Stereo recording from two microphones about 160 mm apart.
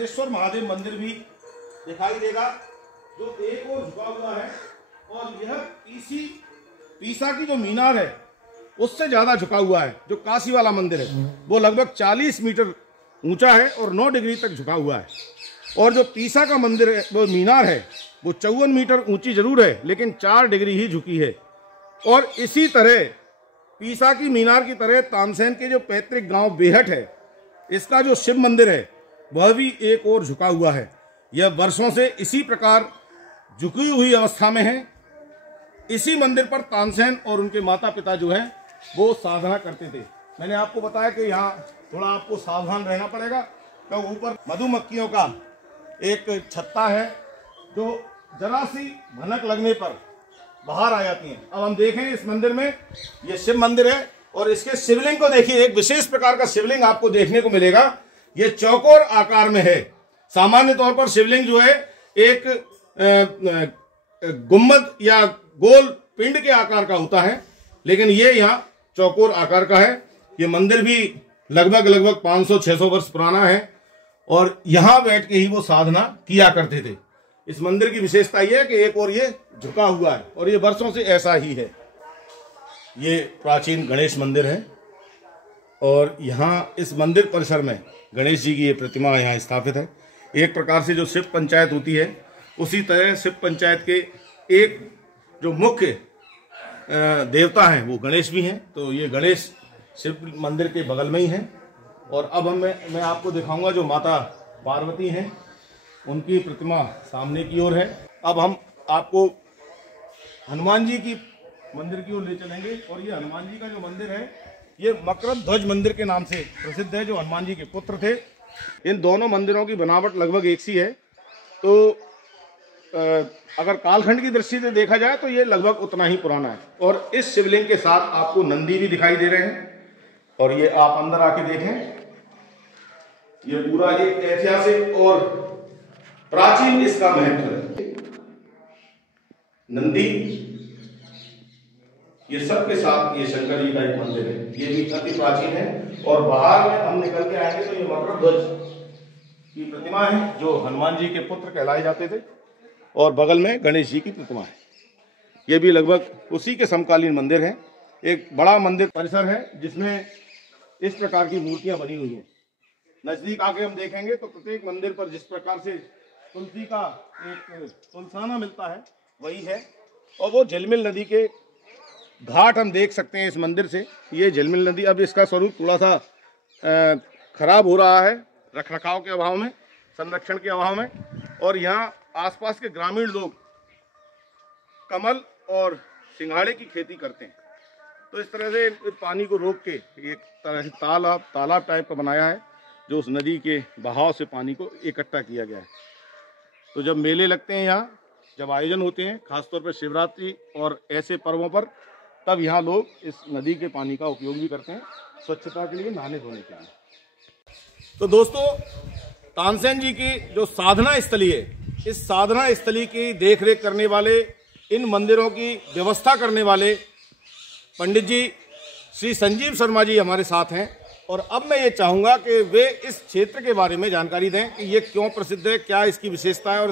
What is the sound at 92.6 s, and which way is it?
A man's voice, 55° left (ahead or behind).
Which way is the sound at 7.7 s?
90° left.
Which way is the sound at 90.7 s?
90° left.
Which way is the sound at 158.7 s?
45° left (ahead or behind).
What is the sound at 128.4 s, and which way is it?
A man's voice, 70° left (ahead or behind).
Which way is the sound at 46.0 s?
60° left (ahead or behind).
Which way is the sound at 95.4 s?
55° left (ahead or behind).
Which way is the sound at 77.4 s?
45° left (ahead or behind).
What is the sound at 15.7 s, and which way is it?
A man's voice, 55° left (ahead or behind).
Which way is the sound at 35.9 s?
90° left.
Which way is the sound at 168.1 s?
45° left (ahead or behind).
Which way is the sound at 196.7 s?
30° left (ahead or behind).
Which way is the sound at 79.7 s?
55° left (ahead or behind).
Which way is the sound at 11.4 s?
90° left.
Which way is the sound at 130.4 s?
70° left (ahead or behind).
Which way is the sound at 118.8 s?
75° left (ahead or behind).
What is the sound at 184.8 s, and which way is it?
A man's voice, 10° left (ahead or behind).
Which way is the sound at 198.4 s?
40° left (ahead or behind).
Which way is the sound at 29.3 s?
90° left.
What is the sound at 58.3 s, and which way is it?
A man's voice, 60° left (ahead or behind).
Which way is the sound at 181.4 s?
25° right (ahead or behind).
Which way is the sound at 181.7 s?
10° right (ahead or behind).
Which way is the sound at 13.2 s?
40° left (ahead or behind).